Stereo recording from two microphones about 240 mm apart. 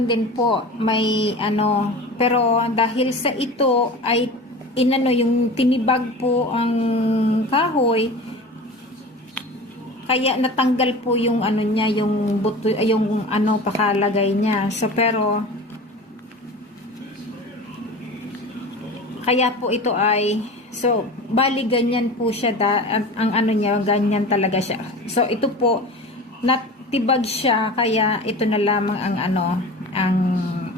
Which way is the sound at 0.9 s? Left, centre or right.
Left.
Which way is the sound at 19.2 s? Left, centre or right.
Left.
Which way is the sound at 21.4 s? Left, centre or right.
Left.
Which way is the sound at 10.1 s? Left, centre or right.
Left.